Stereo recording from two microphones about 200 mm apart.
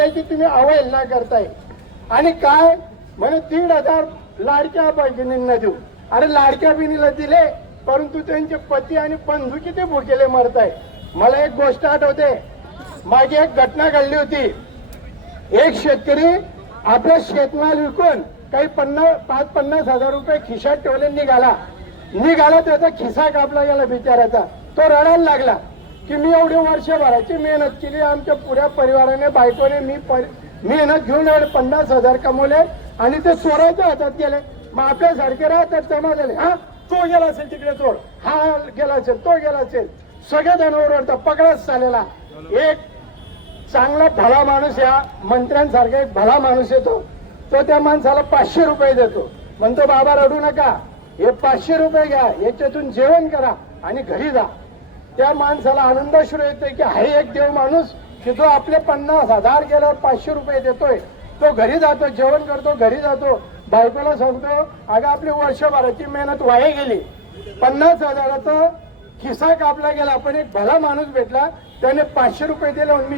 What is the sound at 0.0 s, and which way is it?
A man's voice, 45° left (ahead or behind).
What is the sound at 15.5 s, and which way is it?
A man's voice, 50° left (ahead or behind).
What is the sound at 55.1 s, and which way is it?
A woman's voice, 50° left (ahead or behind).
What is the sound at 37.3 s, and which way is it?
A man's voice, 50° left (ahead or behind).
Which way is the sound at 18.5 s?
50° left (ahead or behind).